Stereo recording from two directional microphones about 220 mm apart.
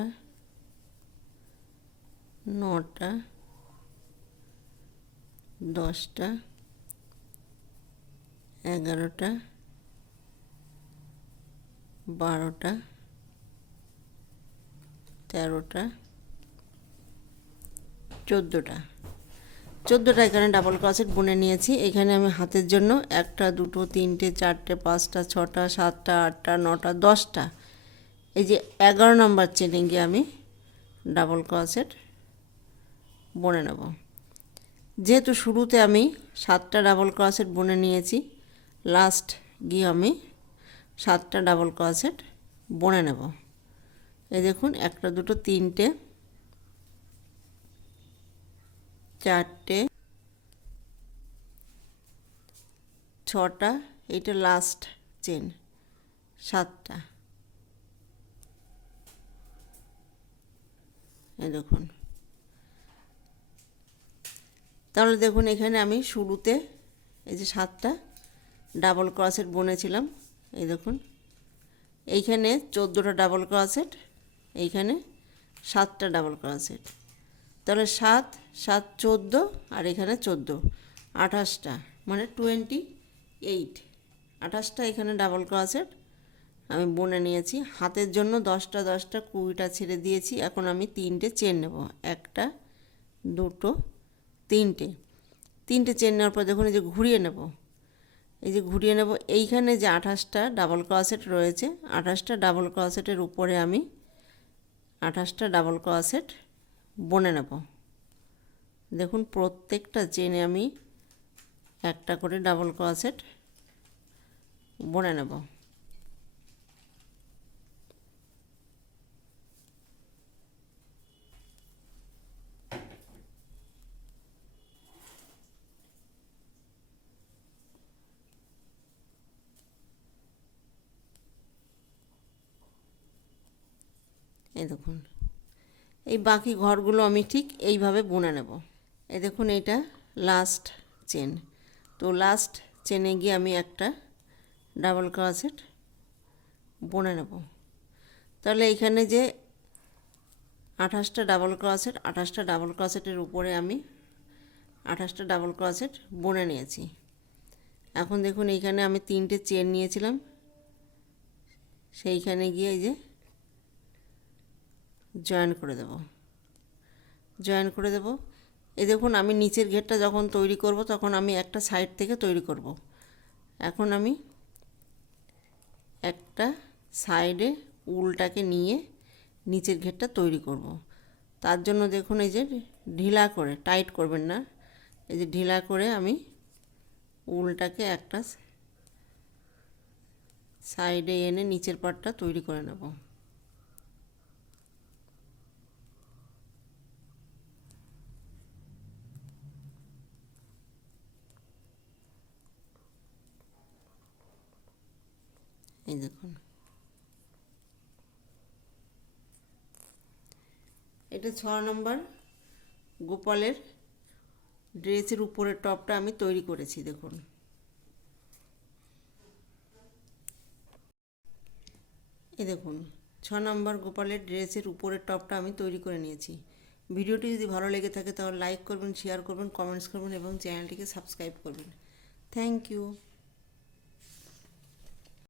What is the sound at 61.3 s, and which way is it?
Speech, 50° left (ahead or behind).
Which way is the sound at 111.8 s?
50° left (ahead or behind).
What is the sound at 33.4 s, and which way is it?
A woman's voice, 50° left (ahead or behind).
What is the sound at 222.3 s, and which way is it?
A woman's voice, 50° left (ahead or behind).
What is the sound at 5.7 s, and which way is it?
Speech, 50° left (ahead or behind).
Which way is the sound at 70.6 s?
50° left (ahead or behind).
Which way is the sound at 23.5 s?
50° left (ahead or behind).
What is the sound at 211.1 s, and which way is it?
Speech, 40° left (ahead or behind).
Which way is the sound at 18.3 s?
50° left (ahead or behind).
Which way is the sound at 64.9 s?
50° left (ahead or behind).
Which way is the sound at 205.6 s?
50° left (ahead or behind).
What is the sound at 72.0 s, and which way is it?
Speech, 50° left (ahead or behind).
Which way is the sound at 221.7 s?
45° left (ahead or behind).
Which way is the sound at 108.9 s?
50° left (ahead or behind).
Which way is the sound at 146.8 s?
50° left (ahead or behind).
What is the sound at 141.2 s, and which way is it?
A woman's voice, 50° left (ahead or behind).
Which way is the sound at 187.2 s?
50° left (ahead or behind).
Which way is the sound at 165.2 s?
50° left (ahead or behind).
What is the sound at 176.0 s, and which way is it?
A woman's voice, 50° left (ahead or behind).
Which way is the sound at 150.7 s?
50° left (ahead or behind).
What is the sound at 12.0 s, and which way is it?
Speech, 50° left (ahead or behind).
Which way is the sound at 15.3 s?
50° left (ahead or behind).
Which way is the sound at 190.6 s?
50° left (ahead or behind).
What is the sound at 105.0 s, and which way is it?
Speech, 50° left (ahead or behind).